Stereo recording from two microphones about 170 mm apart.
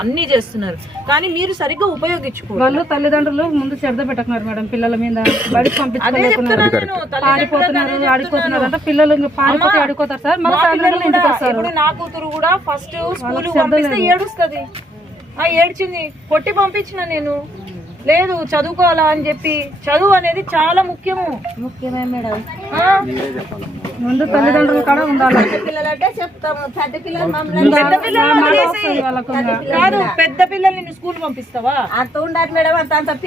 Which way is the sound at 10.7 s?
15° right (ahead or behind).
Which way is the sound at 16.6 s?
15° right (ahead or behind).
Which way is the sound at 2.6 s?
5° left (ahead or behind).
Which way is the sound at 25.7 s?
15° left (ahead or behind).